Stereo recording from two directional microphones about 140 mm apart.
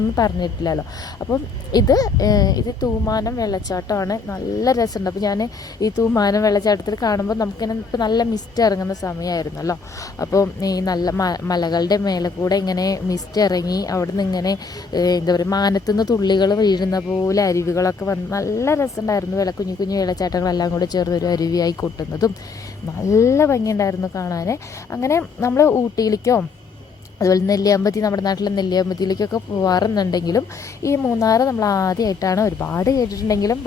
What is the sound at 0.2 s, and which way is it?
Speech, 30° left (ahead or behind).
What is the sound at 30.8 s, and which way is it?
Speech, 20° left (ahead or behind).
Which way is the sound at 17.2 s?
25° left (ahead or behind).